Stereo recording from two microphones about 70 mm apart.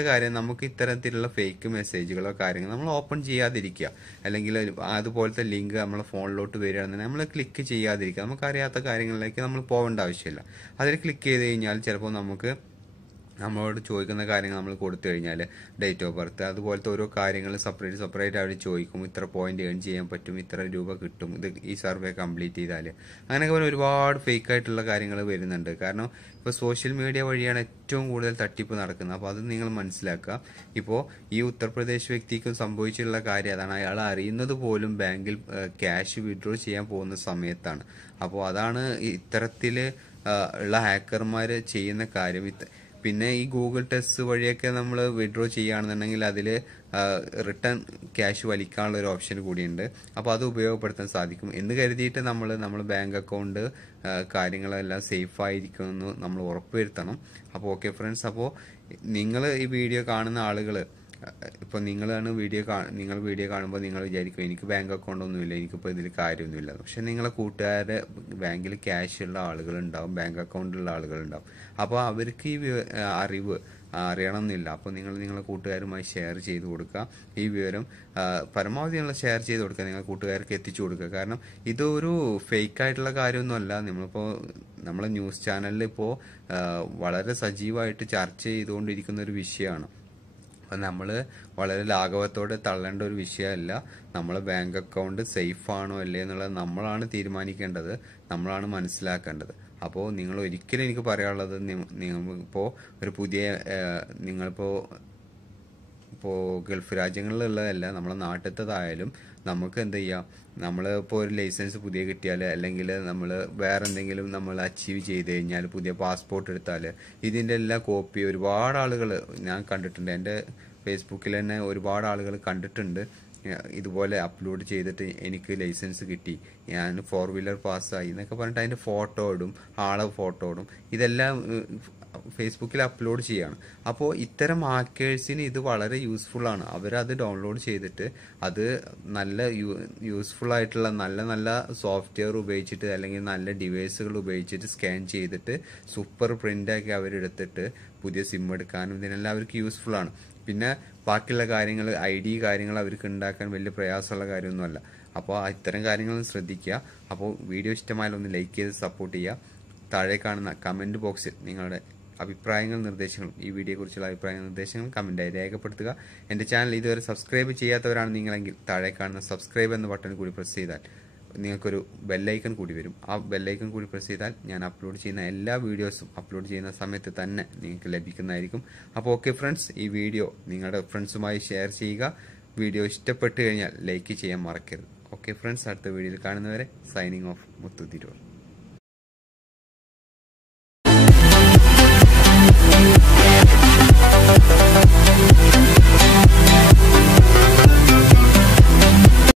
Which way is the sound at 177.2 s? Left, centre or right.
Right.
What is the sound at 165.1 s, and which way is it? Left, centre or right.
A man's voice, right.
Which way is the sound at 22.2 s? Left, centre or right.
Right.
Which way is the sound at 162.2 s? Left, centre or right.
Right.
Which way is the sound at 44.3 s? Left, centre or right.
Centre.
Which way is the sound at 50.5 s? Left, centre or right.
Right.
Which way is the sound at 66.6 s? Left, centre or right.
Right.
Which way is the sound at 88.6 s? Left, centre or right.
Right.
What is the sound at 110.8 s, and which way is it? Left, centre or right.
Speech, centre.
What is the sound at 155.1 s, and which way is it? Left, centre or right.
A man's voice, centre.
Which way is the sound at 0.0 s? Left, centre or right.
Centre.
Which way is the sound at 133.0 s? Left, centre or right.
Centre.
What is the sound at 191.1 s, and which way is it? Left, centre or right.
Music, centre.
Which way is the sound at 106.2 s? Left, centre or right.
Right.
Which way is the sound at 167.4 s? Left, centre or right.
Right.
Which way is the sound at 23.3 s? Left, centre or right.
Centre.